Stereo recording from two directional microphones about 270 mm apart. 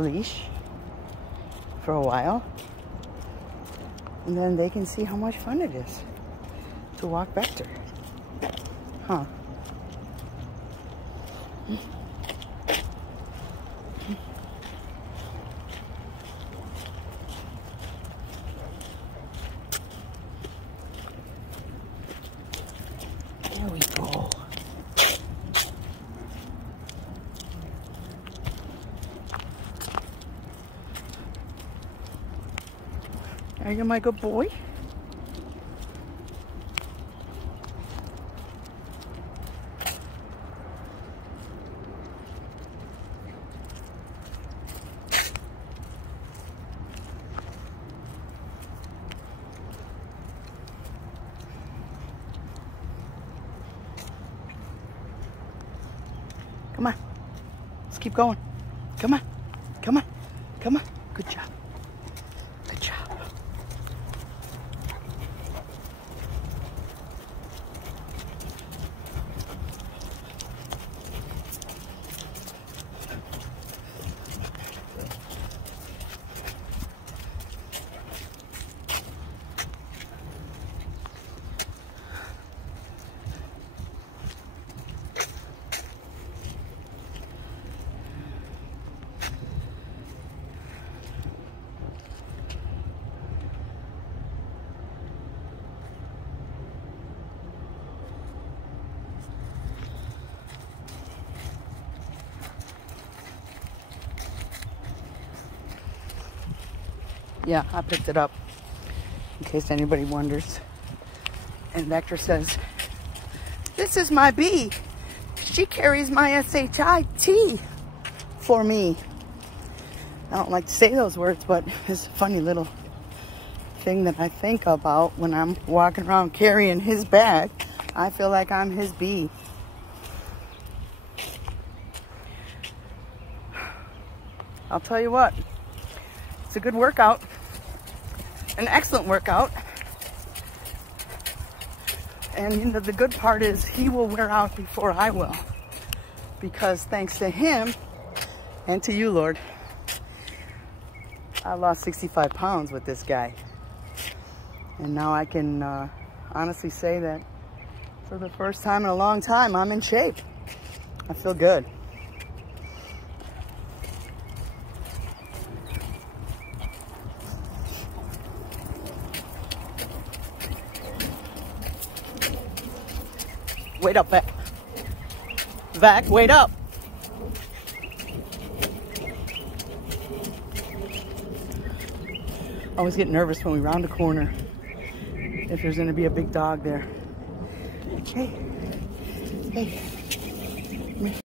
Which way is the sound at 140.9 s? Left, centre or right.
Left.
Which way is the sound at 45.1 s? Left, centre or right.
Left.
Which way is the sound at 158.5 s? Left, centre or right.
Centre.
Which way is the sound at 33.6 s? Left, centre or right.
Centre.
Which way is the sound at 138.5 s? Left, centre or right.
Centre.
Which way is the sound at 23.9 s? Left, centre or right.
Centre.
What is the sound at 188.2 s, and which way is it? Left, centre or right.
Speech, centre.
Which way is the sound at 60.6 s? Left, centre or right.
Centre.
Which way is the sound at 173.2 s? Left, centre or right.
Left.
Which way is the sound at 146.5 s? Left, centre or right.
Centre.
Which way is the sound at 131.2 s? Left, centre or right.
Left.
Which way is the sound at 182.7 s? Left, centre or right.
Centre.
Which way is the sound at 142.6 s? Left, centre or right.
Centre.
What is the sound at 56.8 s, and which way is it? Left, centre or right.
Speech, centre.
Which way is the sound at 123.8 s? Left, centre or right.
Centre.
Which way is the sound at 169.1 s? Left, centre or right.
Left.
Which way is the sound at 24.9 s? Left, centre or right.
Left.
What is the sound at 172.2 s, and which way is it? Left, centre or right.
Vehicle, left.